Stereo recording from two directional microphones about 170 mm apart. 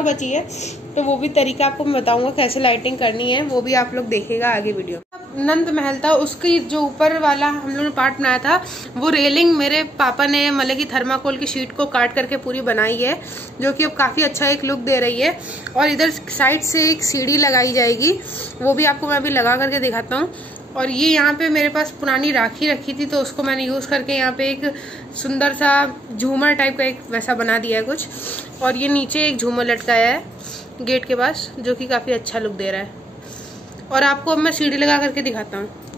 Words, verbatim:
बची है, तो वो भी तरीका आपको मैं बताऊंगा कैसे लाइटिंग करनी है, वो भी आप लोग देखेगा आगे वीडियो। नंद महल था, उसकी जो ऊपर वाला हम लोगों ने पार्ट बनाया था, वो रेलिंग मेरे पापा ने मतलब की थर्माकोल की शीट को काट करके पूरी बनाई है, जो कि अब काफ़ी अच्छा एक लुक दे रही है। और इधर साइड से एक सीढ़ी लगाई जाएगी, वो भी आपको मैं अभी लगा करके दिखाता हूँ। और ये यहाँ पे मेरे पास पुरानी राखी रखी थी, तो उसको मैंने यूज़ करके यहाँ पे एक सुंदर सा झूमर टाइप का एक वैसा बना दिया है कुछ। और ये नीचे एक झूमर लटकाया है गेट के पास, जो कि काफ़ी अच्छा लुक दे रहा है। और आपको अब मैं सीढ़ी लगा करके दिखाता हूँ।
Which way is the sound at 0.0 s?
45° left (ahead or behind).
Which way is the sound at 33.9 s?
5° left (ahead or behind).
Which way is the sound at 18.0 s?
15° left (ahead or behind).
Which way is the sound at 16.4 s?
15° left (ahead or behind).